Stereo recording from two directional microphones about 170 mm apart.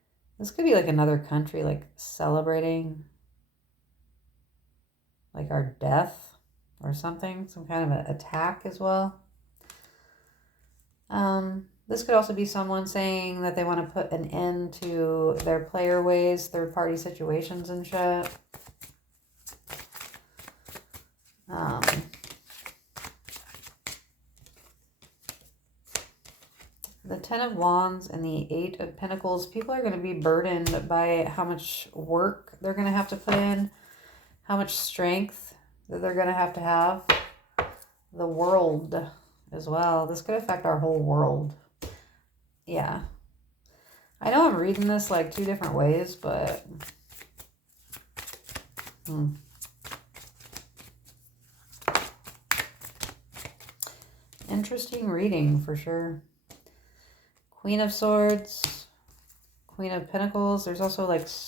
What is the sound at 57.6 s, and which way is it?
Speech, 35° left (ahead or behind).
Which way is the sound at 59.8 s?
35° left (ahead or behind).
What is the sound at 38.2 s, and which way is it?
Speech, 30° left (ahead or behind).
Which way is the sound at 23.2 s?
15° left (ahead or behind).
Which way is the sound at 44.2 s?
30° left (ahead or behind).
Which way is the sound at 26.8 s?
30° left (ahead or behind).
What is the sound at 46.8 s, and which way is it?
Shuffling cards, 15° left (ahead or behind).